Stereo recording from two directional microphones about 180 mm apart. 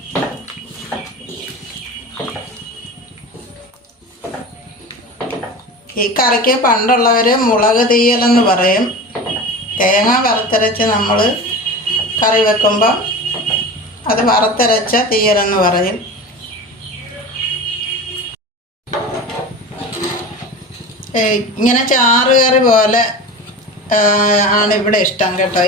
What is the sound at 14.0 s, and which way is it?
Speech, 55° left (ahead or behind).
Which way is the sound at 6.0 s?
55° left (ahead or behind).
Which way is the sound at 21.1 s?
45° left (ahead or behind).